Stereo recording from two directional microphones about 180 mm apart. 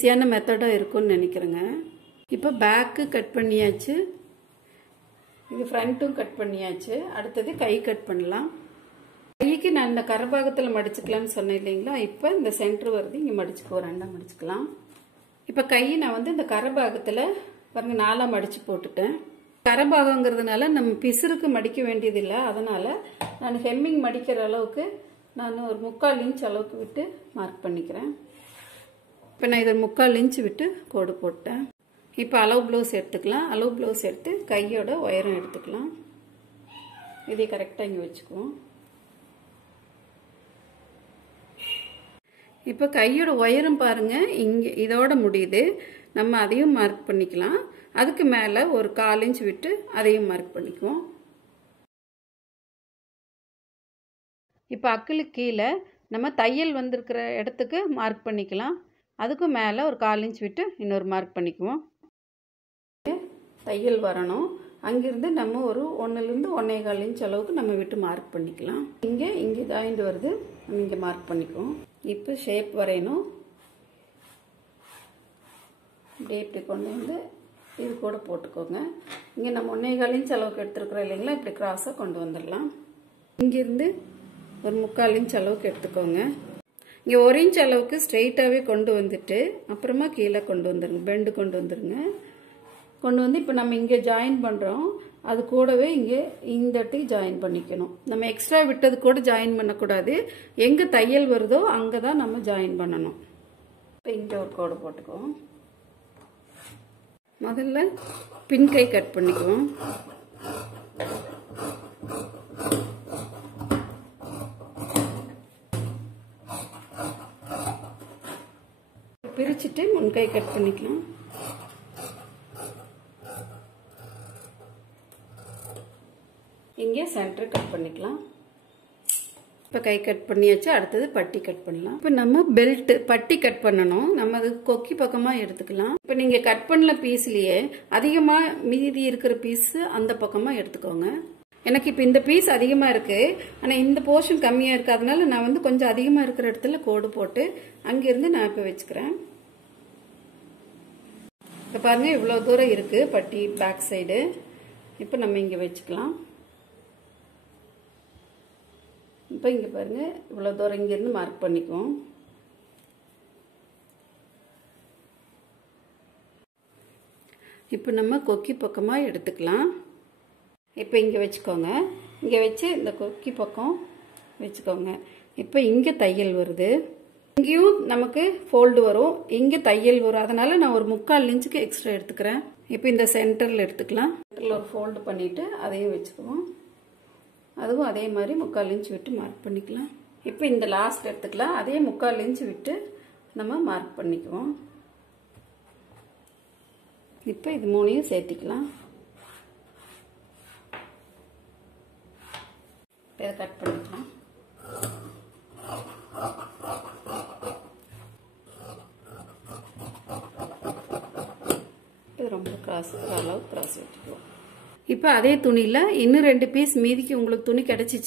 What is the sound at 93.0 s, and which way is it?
A woman's voice, 30° right (ahead or behind).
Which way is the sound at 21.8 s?
45° right (ahead or behind).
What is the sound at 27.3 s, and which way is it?
A woman's voice, 25° right (ahead or behind).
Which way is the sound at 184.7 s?
20° right (ahead or behind).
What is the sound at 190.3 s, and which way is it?
Speech, 30° right (ahead or behind).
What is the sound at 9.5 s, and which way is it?
Speech, 45° right (ahead or behind).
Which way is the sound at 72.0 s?
35° right (ahead or behind).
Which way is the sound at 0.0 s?
50° right (ahead or behind).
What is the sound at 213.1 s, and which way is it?
A woman's voice, 45° right (ahead or behind).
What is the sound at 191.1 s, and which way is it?
A woman's voice, 20° right (ahead or behind).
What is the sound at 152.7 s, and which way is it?
A woman's voice, 50° right (ahead or behind).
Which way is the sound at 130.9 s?
55° right (ahead or behind).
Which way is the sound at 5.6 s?
35° right (ahead or behind).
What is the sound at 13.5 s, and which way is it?
Speech, 15° right (ahead or behind).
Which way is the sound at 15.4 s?
50° right (ahead or behind).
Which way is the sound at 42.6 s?
60° right (ahead or behind).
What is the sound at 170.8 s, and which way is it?
A woman's voice, 45° right (ahead or behind).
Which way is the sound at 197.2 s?
45° right (ahead or behind).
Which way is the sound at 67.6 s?
45° right (ahead or behind).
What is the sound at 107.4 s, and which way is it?
Speech, 55° right (ahead or behind).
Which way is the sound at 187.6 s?
20° right (ahead or behind).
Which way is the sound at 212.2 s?
45° right (ahead or behind).